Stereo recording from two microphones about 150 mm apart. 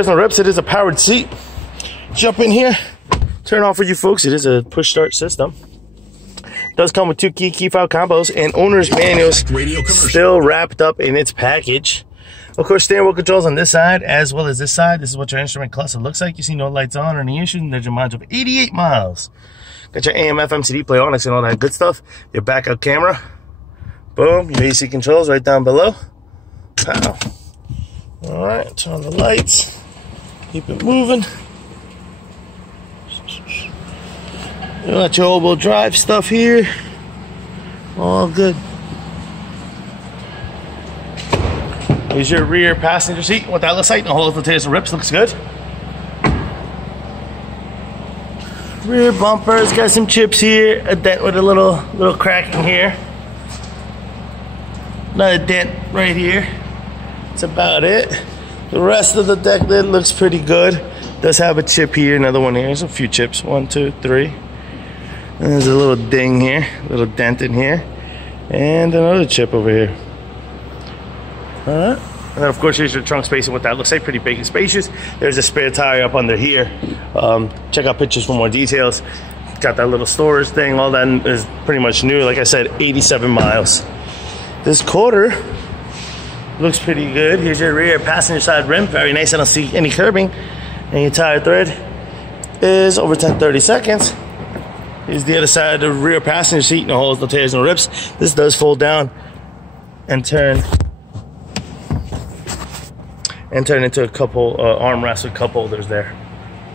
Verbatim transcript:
On Reps, it is a powered seat. Jump in here, turn off for you folks. It is a push start system. Does come with two key key fob combos and owner's manuals still wrapped up in its package. Of course, steering wheel controls on this side as well as this side. This is what your instrument cluster looks like. You see no lights on or any issues. There's your mileage of eighty-eight miles. Got your A M F M C D player on, and all that good stuff. Your backup camera. Boom. Your A C controls right down below. Pow. All right, turn on the lights. Keep it moving. You got your all-wheel drive stuff here. All good. Here's your rear passenger seat. What that looks like. The whole of the tails and rips looks good. Rear bumper's got some chips here. A dent with a little little cracking here. Another dent right here. That's about it. The rest of the deck lid looks pretty good. Does have a chip here, another one here. There's a few chips. One, two, three. And there's a little ding here, a little dent in here. And another chip over here. Alright. And then of course here's your trunk space and what that looks like. Pretty big and spacious. There's a spare tire up under here. Um, check out pictures for more details. Got that little storage thing. All that is pretty much new. Like I said, eighty-seven miles. This quarter looks pretty good. Here's your rear passenger side rim. Very nice. I don't see any curbing. And your tire thread is over ten thirty seconds. Here's the other side of the rear passenger seat. No holes, no tears, no rips. This does fold down and turn and turn into a couple uh, armrests with cup holders there.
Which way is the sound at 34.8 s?
35° left (ahead or behind).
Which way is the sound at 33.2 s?
60° left (ahead or behind).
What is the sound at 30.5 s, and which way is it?
Speech, 40° left (ahead or behind).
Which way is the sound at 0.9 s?
30° left (ahead or behind).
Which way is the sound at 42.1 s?
15° left (ahead or behind).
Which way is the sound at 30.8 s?
60° left (ahead or behind).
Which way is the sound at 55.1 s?
5° left (ahead or behind).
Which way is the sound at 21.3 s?
20° left (ahead or behind).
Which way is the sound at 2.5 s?
35° left (ahead or behind).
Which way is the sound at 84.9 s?
20° left (ahead or behind).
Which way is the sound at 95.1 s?
30° left (ahead or behind).